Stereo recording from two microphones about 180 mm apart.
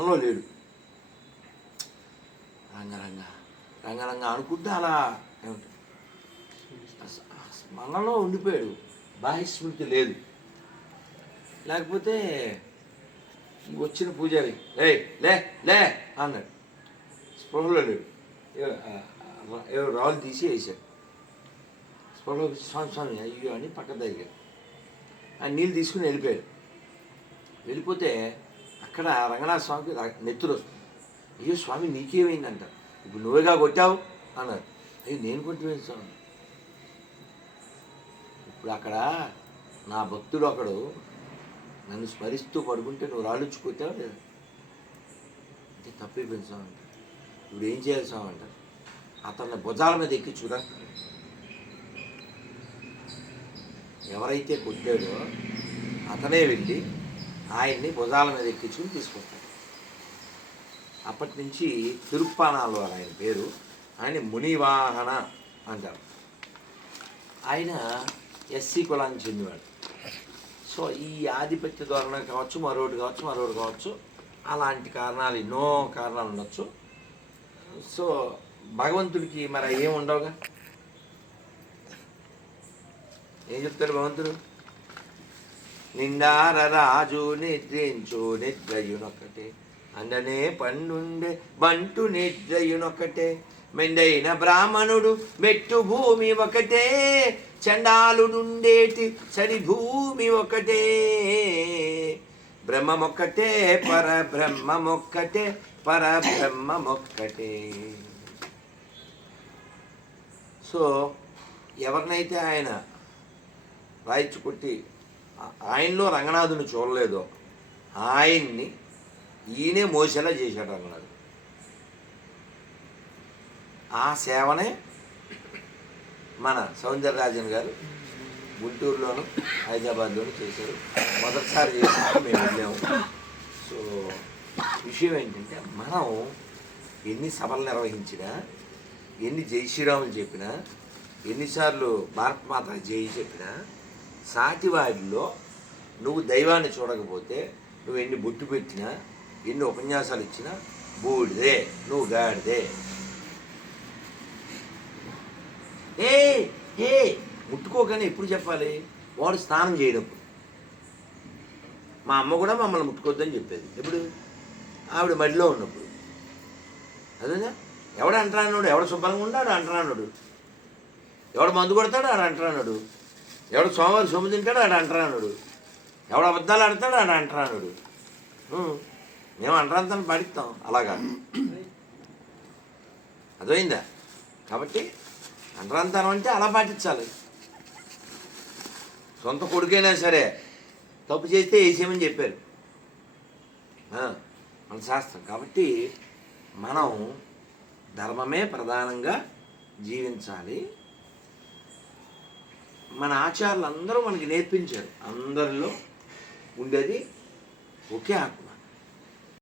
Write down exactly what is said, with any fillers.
లేడు. రంగరంగ రంగరంగ అనుకుంటే అలా మనలో ఉండిపోయాడు, బాహ్య స్మృతి లేదు. లేకపోతే వచ్చిన పూజారి లే లే లే అన్నాడు, స్పృహలో లేడు, ఏవో రాళ్ళు తీసి వేసాడు. స్పృహలో స్వామి స్వామి అయ్యో అని పక్క తగ్గాడు. ఆయన నీళ్ళు తీసుకుని వెళ్ళిపోయాడు. వెళ్ళిపోతే అక్కడ రంగనాథ స్వామికి నెత్తురు వస్తుంది. అయ్యో స్వామి నీకేమైందంట. ఇప్పుడు నువ్వేగా కొట్టావు అన్నాడు. అయ్యో నేను కొట్టిపోయింది స్వామి. ఇప్పుడు అక్కడ నా భక్తుడు ఒకడు నన్ను స్మరిస్తూ పడుకుంటే నువ్వు రాళ్ళుచ్చి కొట్టావు లేదా అంటే తప్పైపోయింది స్వామి అంట. ఇప్పుడు ఏం చేయాలి స్వామి అంట. అతన్ని భుజాల మీద ఎక్కించుకురా. ఎవరైతే కొట్టాడో అతనే వెళ్ళి ఆయన్ని భుజాల మీద ఎక్కించుకుని తీసుకొస్తాడు. అప్పటి నుంచి తిరుప్పానాలు ఆయన పేరు. ఆయన మునివాహన అంటారు. ఆయన ఎస్సీ కులానికి చెందినవాడు. సో ఈ ఆధిపత్య ధోరణ కావచ్చు, మరోటి కావచ్చు మరోటి కావచ్చు అలాంటి కారణాలు ఎన్నో కారణాలు ఉండొచ్చు. సో భగవంతుడికి మరి ఏమి ఉండవుగా. ఏం చెప్తాడు భగవంతుడు? నిండార రాజు నిద్రించు నిద్రయునొక్కటే, అండనే పండుండే బంటు నిద్రయునొక్కటే, మెండైన బ్రాహ్మణుడు మెట్టు భూమి ఒకటే, చండాలుడుండేటి చడి భూమి ఒకటే, బ్రహ్మమొక్కటే పరబ్రహ్మమొక్కటే పరబ్రహ్మమొక్కటే. సో ఎవరినైతే ఆయన రాయిచ్చు కొట్టి ఆయనలో రంగనాథుని చూడలేదో ఆయన్ని ఈయనే మోసేలా చేశాడు రంగనాథుడు. ఆ సేవనే మన సౌందరరాజన్ గారు గుంటూరులోను హైదరాబాద్లోను చేశారు. మొదటిసారి చేసినప్పుడు మేము వెళ్ళాము. సో విషయం ఏంటంటే మనం ఎన్ని సభలు నిర్వహించినా, ఎన్ని జై శ్రీరాములు చెప్పినా, ఎన్నిసార్లు భారత్ మాత జై చెప్పినా సాటివాడిలో నువ్వు దైవాన్ని చూడకపోతే నువ్వు ఎన్ని బొట్టు పెట్టినా, ఎన్ని ఉపన్యాసాలు ఇచ్చినా బూడిదే, నువ్వు గాడిదే. ఏ ఏ ముట్టుకోకనే ఎప్పుడు చెప్పాలి? వాడు స్నానం చేయనప్పుడు. మా అమ్మ కూడా మమ్మల్ని ముట్టుకోవద్దని చెప్పేది. ఎప్పుడు? ఆవిడ మడిలో ఉన్నప్పుడు. అదేనా? ఎవడు అంటరాన్నాడు? ఎవడు శుభ్రంగా ఉన్నాడు అంటరాన్నాడు. ఎవడు మందు కొడతాడు ఆడు అంటరాన్నాడు. ఎవడు సోమవారం సొమ్ము తింటాడు ఆడు అంటరాన్నాడు. ఎవడు అబద్ధాలు ఆడతాడు ఆడు అంటరాన్నాడు. మేము అంటరాంతాన్ని పాడిస్తాం అలాగా. అదైందా? కాబట్టి అంటరాంతనం అంటే అలా పాటించాలి. సొంత కొడుకైనా సరే తప్పు చేస్తే వేసేయమని చెప్పారు మన శాస్త్రం. కాబట్టి మనం ధర్మమే ప్రధానంగా జీవించాలి. మన ఆచారాలు అందరూ మనకి నేర్పించారు. అందరిలో ఉండేది ఒకే ఆత్మ.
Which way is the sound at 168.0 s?
20° right (ahead or behind).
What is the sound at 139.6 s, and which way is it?
A man's voice, 15° right (ahead or behind).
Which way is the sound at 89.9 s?
10° right (ahead or behind).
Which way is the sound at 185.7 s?
20° right (ahead or behind).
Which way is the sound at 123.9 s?
15° right (ahead or behind).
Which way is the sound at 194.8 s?
15° right (ahead or behind).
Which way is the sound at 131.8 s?
5° right (ahead or behind).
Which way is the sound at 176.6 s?
15° right (ahead or behind).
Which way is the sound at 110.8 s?
15° right (ahead or behind).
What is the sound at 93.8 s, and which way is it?
A man's voice, 15° right (ahead or behind).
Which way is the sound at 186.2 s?
20° right (ahead or behind).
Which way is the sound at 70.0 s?
5° left (ahead or behind).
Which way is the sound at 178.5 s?
10° right (ahead or behind).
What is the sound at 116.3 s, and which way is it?
A man's voice, 15° right (ahead or behind).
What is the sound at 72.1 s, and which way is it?
Speech, 10° right (ahead or behind).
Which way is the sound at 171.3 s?
25° right (ahead or behind).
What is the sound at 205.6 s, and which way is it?
Speech, 15° left (ahead or behind).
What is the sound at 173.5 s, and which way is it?
A man's voice, 25° right (ahead or behind).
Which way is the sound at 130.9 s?
10° left (ahead or behind).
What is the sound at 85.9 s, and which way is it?
Speech, 15° right (ahead or behind).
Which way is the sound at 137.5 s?
15° right (ahead or behind).